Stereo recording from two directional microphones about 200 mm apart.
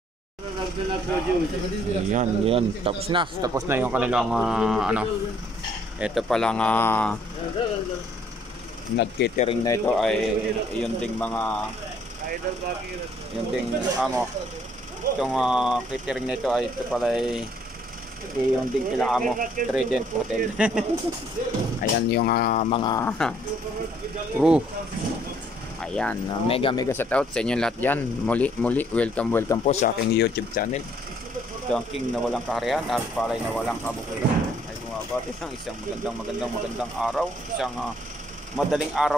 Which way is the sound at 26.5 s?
25° left (ahead or behind).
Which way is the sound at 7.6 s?
25° left (ahead or behind).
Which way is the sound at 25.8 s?
5° left (ahead or behind).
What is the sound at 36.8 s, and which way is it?
Speech, centre (ahead or behind).